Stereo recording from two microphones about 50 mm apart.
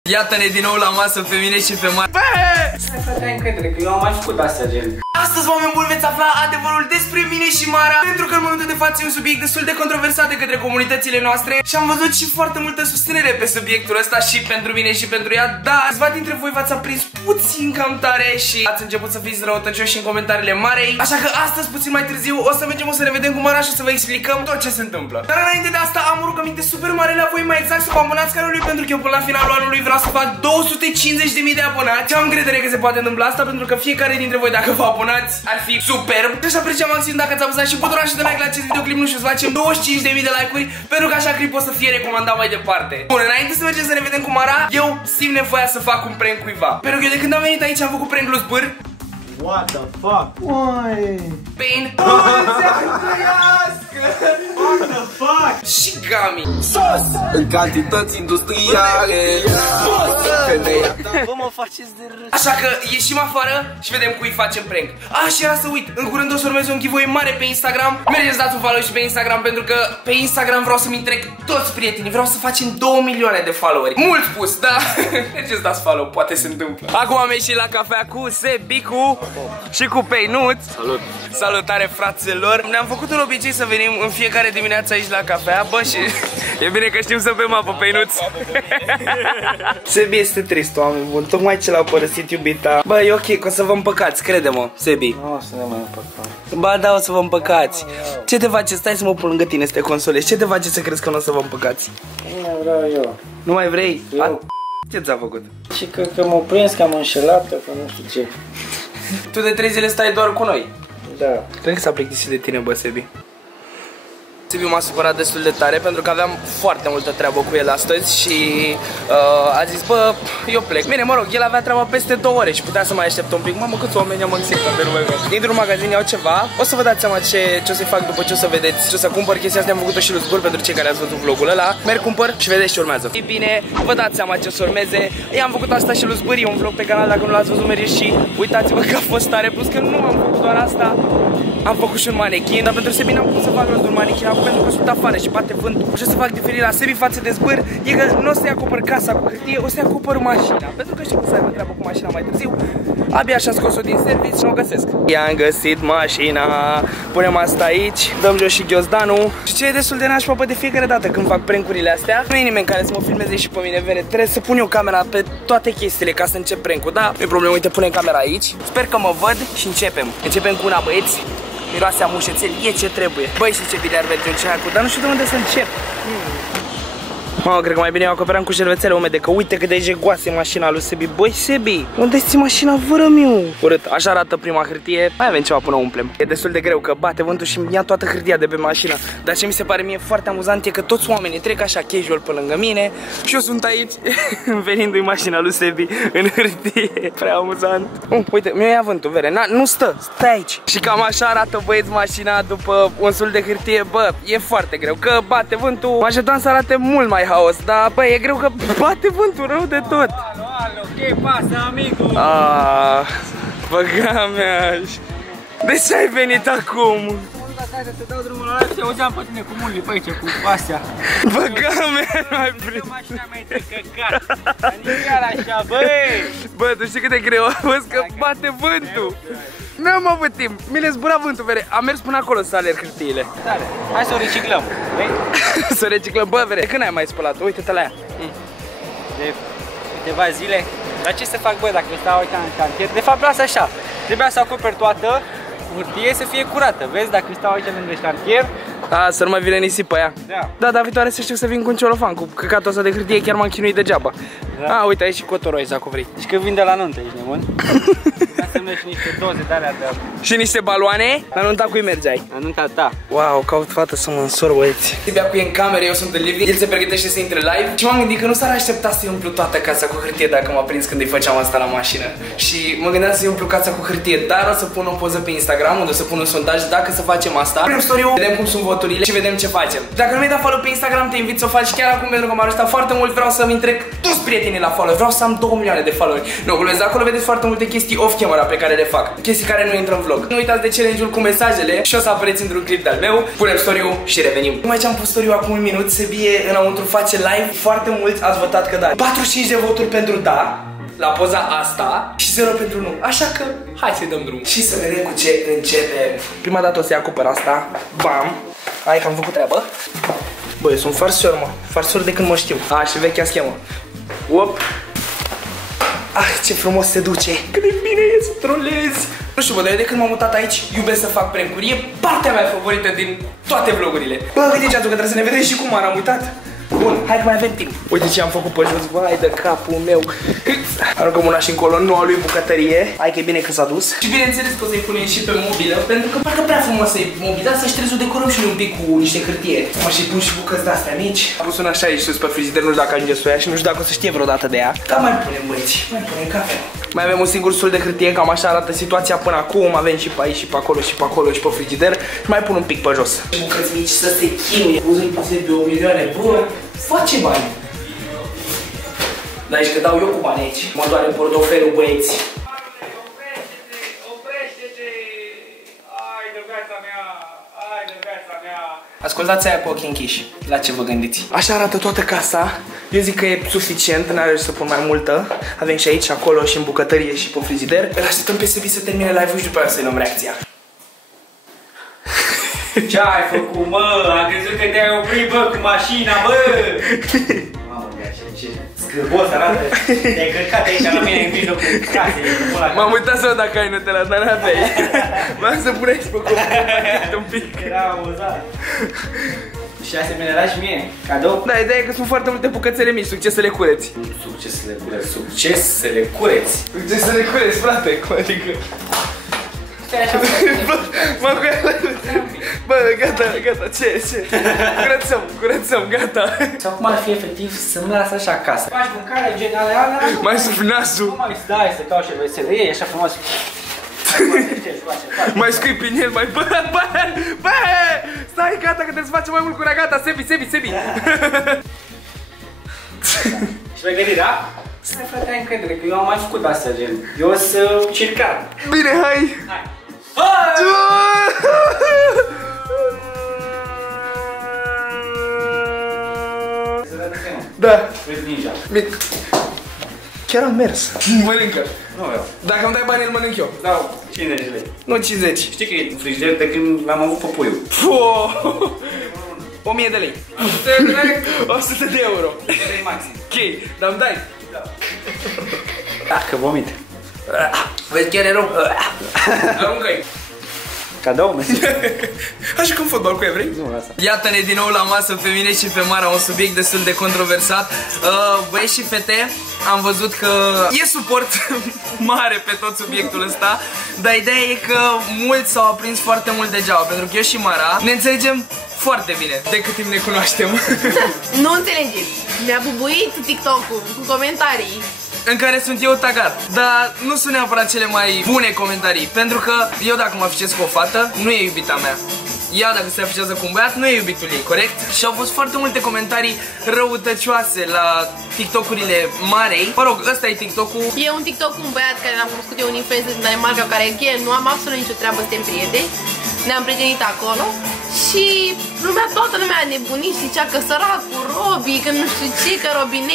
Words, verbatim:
Iată-ne din nou la masă pe mine și pe Mar. Stai să ai încredere că eu am mai făcut astea, gen. Astăzi, oameni buni, veți afla adevărul despre mine și Mara, pentru că în momentul de față e un subiect destul de controversat de către comunitățile noastre și am văzut și foarte multă susținere pe subiectul ăsta și pentru mine și pentru ea, dar câțiva dintre voi v-ați aprins puțin cam tare și ați început să fiți răutăcioși în comentariile Marei. Așa că astăzi, puțin mai târziu, o să mergem o să ne vedem cu Mara și să vă explicăm tot ce se întâmplă. Dar înainte de asta am o rugăminte super mare la voi, mai exact să vă abonați canalului, pentru că eu până la finalul anului vreau să fac două sute cincizeci de mii de abonați. Am încredere că se poate întâmpla asta, pentru că fiecare dintre voi, dacă vă abonați, ar fi superb. Deci apreciam maxim dacă ați apăsat și butonul și de like la acest videoclip, nu știu, să facem douăzeci și cinci de mii de like-uri, pentru că așa clipul o să fie recomandat mai departe. Bun, înainte să mergem să ne vedem cu Mara, eu simt nevoia să fac un prank cuiva. Pentru că eu de când am venit aici am făcut prank lui Zbâr. What the fuck? Why? Pain. What the fuck? Și Gami. Sos! În cantități industriale. Bă, mă faceți de râs. Așa că ieșim afară și vedem cui facem prank. A, și era să uit, în curând o să urmez un giveaway mare pe Instagram. Mergeți, dați un follow și pe Instagram, pentru că pe Instagram vreau să-mi întrec toți prietenii. Vreau să facem două milioane de followeri. Mult spus, da? Mergeți, dați follow, poate se întâmplă. Acum am ieșit la cafea cu Sebicu și cu Peinuț. Salut! Salutare, fraților! Ne-am făcut un obicei să venim în fiecare dimineață aici la cafea. Bă, și e bine că știm să bem apă, Peinuț. Sebi este trist, oameni buni. Tocmai ce l-a părăsit iubita. Bă, e ok, că o să vă împăcați, crede-mă, Sebi. Nu o să ne mai împăcăm. Ba da, o să vă împăcați. Ce te face? Stai să mă pun lângă tine să te consolezi. Ce te face să crezi că nu o să vă împăcați? Nu vreau eu. Nu mai vrei? Eu. Ce ți-a făcut? Și că, că m-au prins că am înșelat-o, că nu știu ce. Tu de trei zile stai doar cu noi? Da. Cred că s-a plictisit de tine, bă, Sebi. Sebi m-a supărat destul de tare pentru că aveam foarte multă treabă cu el astăzi și uh, a zis, bă, eu plec. Bine, mă rog, el avea treaba peste două ore și putea să mai aștept un pic. Mamă, câți oameni am acceptat de lumea. Intru în magazin, iau ceva. O să vă dați seama ce, ce o să-i fac după ce o să vedeți. Ce o să cumpăr, chestia asta am făcut-o și lui Zbur pentru cei care ați văzut vlogul ăla. Merg, cumpăr și vedeți ce urmează. E bine, vă dați seama ce o să urmeze. I-am făcut asta și lui Zbur, e un vlog pe canal, dacă nu l-ați văzut, mergeți și uitați-vă că a fost tare. Plus că nu am făcut doar asta, am făcut și un manechin, dar pentru Sebi n-am putut să fac rost de un manechin acum pentru că sunt afară și bate vântul. Ce o să fac diferit la Sebi față de Zbâr e că nu o să-i acopăr casa cu hârtie, o să-i acopăr mașina, pentru că știu că să aibă treabă cu mașina mai târziu. Abia așa scos-o din serviciu și nu o găsesc. I-am găsit mașina, punem asta aici, dăm jos și ghiozdanul. Și ce e destul de nașpa, bă, de fiecare dată când fac prank-urile astea, nu e nimeni care să mă filmeze și pe mine, vere. Trebuie să pun eu camera pe toate chestiile ca să încep prank-ul, da? Nu e problemă, uite, punem camera aici. Sper că mă văd și începem. Începem cu una, băieți. Miroase a mușețel, e ce trebuie. Băi, și ce bine ar merge un ceacu, dar nu știu de unde să încep. hmm. Mă, cred că mai bine eu acoperam cu șervețele umede, că uite cât de jegoasă e mașina lui Sebi. Băi, Sebi, unde-ți ții mașina, vărămiu? Urât, așa arată prima hârtie. Mai avem ceva până umplem. E destul de greu, că bate vântul și îmi ia toată hârtia de pe mașină. Dar ce mi se pare mie foarte amuzant e că toți oamenii trec așa casual pe lângă mine și eu sunt aici, venindu-i mașina lui Sebi în hârtie. Prea amuzant. uh, Uite, mi-o ia vântul, vere, Na, nu stă, stai aici. Și cam așa arată, băieți, mașina după un sul de hârtie. Bă, e foarte greu, că bate vântul. Mă așteptam să arate mult mai haos, dar bă, e greu că bate vântul rău de tot. Alo, alo, ce pasa, amigo? Ah, băga mea. De ce ai venit acum? Să te dau drumul ăla și auzeam pe tine cu mulii pe aici, cu astea. Băga mea, nu mai prins. Mașina mea e căcat. Dar nici chiar așa, băi. Bă, tu știi cât de greu a fost că bate vântul. N-am avut timp, mi-le zbura vântul, vere. Am mers până acolo să alerg hârtiile. Tare, hai să o reciclăm. Să reciclăm, bă, vere, când ai mai spălat-o? Uite-te la ea. mm. De câteva zile. Dar ce să fac, bă, dacă stau aici în cantier? De fapt, lasă așa, trebuia să acoperi toată hârtie să fie curată. Vezi, dacă stau aici lângă șantier. A, să nu mai vine nisip pe ea. Da. Da, dar viitoare să știu să vin cu un celofan. Cu căcatul ăsta de hârtie chiar m-am chinuit degeaba. Da. A, uite, aici și cotoroi, dacă vrei. Deci că vin de la nuntă, ești nebun? Ca să mergi niște doze de alea de... Și niște baloane? La nunta cui mergeai? Nunta ta. Wow, caut fată să mă însor, băieți. Silvia cu e în cameră, eu sunt în living. El se pregătește să intre live și m-am gândit că nu s-ar aștepta să-i umplu toată casa cu hârtie dacă m-a prins când îi făceam asta la mașină. Și mă gândeam să-i umplu casa cu hârtie, dar o să pun o poză pe Instagram unde o să pun un sondaj dacă să facem asta. Punem story-ul, vedem cum sunt voturile și vedem ce facem. Dacă nu mi-ai dat follow pe Instagram, te invit să o faci chiar acum pentru că m-a ajutat foarte mult. Vreau să-mi întrec toți prietenii la follow. Vreau să am două milioane de followeri. Nu, glumesc, acolo vedeți foarte multe chestii off camera pe care le fac. Chestii care nu intră în vlog. Nu uitați de challenge-ul cu mesajele și o să apăreți într-un clip de-al meu. Punem story-ul și revenim. Numai ce am pus story-ul acum un minut, Sebie înăuntru face live. Foarte mulți ați votat că da. patruzeci și cinci de voturi pentru da la poza asta și zero pentru nu. Așa că hai să-i dăm drumul și să vedem cu ce începem. Prima dată o să-i acopăr asta. Bam! Hai că am făcut treabă. Băi, sunt farsor, mă. Farsor de când mă știu. A, și vechea schemă. Op. Ah, ce frumos se duce. Cât de bine e să trolezi. Nu știu, bă, dar eu de când m-am mutat aici iubesc să fac prank-uri. E partea mea favorită din toate vlogurile. Bă, gândiți-ați că trebuie să ne vedeți și cum am uitat. Bun, hai că mai avem timp. Uite ce am făcut pe jos, vai de capul meu. Aruncăm una și încolo, noua lui bucătărie. Hai că e bine că s-a dus. Și bineînțeles că o să-i punem și pe mobilă, pentru că parcă prea frumoasă e mobila, să-și trebuie să o decorăm și un pic cu niște hârtie. Mă și pun și bucăți de-astea mici. Am pus una așa aici sus pe frigider, nu știu dacă ajunge să o ia și nu știu dacă o să știe vreodată de ea. Dar mai punem, băieți, mai punem cafea. Mai avem un singur sul de hârtie, cam așa arată situația până acum. Avem și pe aici, și pe acolo, și pe acolo, și pe frigider. Și mai pun un pic pe jos. Bucăți mici să se chinuie. Uzând puțin pe o milioane, bă, face bani. Dar aici că dau eu cu bani aici. Mă doare portofelul, băieți. Oprește-te, oprește-te. Ai de viața mea, ai de viața mea. Ascultați aia cu ochii închiși. La ce vă gândiți? Așa arată toată casa. Eu zic că e suficient, n-are să pun mai multă. Avem și aici, acolo, și în bucătărie, și pe frigider. Îl așteptăm pe Sebi să termine live-ul și după aia să-i luăm reacția. Ce ai făcut, mă? Am crezut că te-ai oprit, bă, cu mașina, bă! Mamă, de așa, ce scârbos arată. Te-ai cărcat aici la mine în mijlocul casei. M-am uitat să văd dacă ai Nutella, dar n-aveai. M-am să pun aici pe copil un pic. Era amuzat. Și asta mi le lași mie, cadou? Da, ideea e că sunt foarte multe bucățele mici, succes să le cureți. Succes să le cureți, succes să le cureți. Succes să le cureți, frate, cum adică? Mă, bă, gata, gata, ce, ce? Curățăm, curățăm, gata. Și acum ar fi efectiv să-mi las așa acasă. Faci mâncare generală. Mai sufli nasul. Nu mai stai să cauți și veselie, e așa frumos. Mai scrii prin el, mai bă, bă, bă, stai, gata, că trebuie să facem mai mult curea, gata, Sebi, Sebi, Sebi. Și vei gândi, da? Stai, frate, ai încredere, că eu am mai făcut asta, gen. Eu o să circar. Bine, hai! Hai! Da. Bine. Chiar am mers. Mănâncă. Nu vreau. Dacă îmi dai bani, îl mănânc eu. Dau cincizeci de lei. Nu cincizeci. Știi că e în frigider de când l-am avut pe puiul. o mie de lei. o sută de euro. o sută de lei maxim. Ok, dar îmi dai. Da. Ah, că vomit. Vezi, chiar e rău. Aruncă-i. Cadou, mersi. Hai jucăm fotbal cu evrei? Iată-ne din nou la masă pe mine și pe Mara, un subiect destul de controversat. uh, Băieți și fete, am văzut că e suport mare pe tot subiectul ăsta. Dar ideea e că mulți s-au aprins foarte mult degeaba, pentru că eu și Mara ne înțelegem foarte bine de cât timp ne cunoaștem. Nu înțelegeți, mi-a bubuit TikTok-ul cu comentarii în care sunt eu tagat, dar nu sunt neapărat cele mai bune comentarii. Pentru că eu dacă mă afișez cu o fată, nu e iubita mea. Ea dacă se afișează cu un băiat, nu e iubitul ei, corect? Și au fost foarte multe comentarii răutăcioase la TikTok-urile Marei. Mă rog, ăsta e TikTok-ul. E un TikTok cu un băiat care l-am cunoscut eu, un influencer din Danemarca, care nu am absolut nicio treabă, suntem prieteni. Ne-am prietenit acolo și lumea, toată lumea a nebunit și zicea că săracul Robi, că nu știu ce, că Robine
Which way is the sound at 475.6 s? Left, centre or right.
Centre.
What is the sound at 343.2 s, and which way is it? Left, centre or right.
Speech, left.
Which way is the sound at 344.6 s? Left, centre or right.
Centre.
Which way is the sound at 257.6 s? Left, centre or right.
Centre.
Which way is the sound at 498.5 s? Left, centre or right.
Centre.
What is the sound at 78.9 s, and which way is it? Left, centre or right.
Speech, centre.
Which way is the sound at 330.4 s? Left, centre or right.
Centre.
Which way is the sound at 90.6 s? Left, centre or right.
Centre.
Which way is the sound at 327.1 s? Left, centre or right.
Left.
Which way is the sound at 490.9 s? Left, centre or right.
Centre.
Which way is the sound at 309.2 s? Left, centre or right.
Centre.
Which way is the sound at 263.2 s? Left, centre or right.
Centre.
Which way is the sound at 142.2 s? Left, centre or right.
Centre.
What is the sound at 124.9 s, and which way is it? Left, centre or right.
Speech, centre.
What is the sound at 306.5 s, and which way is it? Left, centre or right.
A man's voice, centre.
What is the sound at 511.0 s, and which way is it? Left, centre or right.
A woman's voice, centre.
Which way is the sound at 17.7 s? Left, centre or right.
Centre.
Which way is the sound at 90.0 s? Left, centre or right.
Centre.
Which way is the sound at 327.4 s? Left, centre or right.
Centre.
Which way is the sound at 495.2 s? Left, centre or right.
Centre.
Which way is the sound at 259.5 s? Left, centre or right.
Right.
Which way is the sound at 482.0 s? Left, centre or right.
Centre.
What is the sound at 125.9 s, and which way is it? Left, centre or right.
Speech, centre.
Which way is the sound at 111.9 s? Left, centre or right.
Right.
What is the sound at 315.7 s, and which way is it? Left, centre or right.
Speech, centre.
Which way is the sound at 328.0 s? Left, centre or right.
Centre.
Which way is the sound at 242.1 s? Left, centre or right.
Right.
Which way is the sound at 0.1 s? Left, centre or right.
Centre.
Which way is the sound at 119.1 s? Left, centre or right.
Centre.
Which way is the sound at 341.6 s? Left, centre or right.
Centre.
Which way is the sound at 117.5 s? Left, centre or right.
Centre.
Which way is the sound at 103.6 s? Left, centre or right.
Right.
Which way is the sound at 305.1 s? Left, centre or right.
Centre.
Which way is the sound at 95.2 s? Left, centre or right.
Centre.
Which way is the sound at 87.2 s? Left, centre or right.
Centre.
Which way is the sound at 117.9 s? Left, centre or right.
Centre.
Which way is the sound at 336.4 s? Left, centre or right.
Centre.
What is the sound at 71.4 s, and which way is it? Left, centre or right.
Speech, centre.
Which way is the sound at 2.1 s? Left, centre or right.
Centre.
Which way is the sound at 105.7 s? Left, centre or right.
Centre.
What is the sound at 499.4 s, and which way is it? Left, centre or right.
A man's voice, centre.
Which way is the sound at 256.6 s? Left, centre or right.
Centre.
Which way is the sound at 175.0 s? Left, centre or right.
Centre.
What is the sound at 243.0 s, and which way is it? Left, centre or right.
Speech, centre.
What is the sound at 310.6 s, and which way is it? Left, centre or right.
Speech, centre.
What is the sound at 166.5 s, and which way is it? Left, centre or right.
Speech, centre.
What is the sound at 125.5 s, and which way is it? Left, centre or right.
Speech, centre.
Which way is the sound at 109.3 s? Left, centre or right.
Centre.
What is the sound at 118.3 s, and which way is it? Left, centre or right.
A man's voice, centre.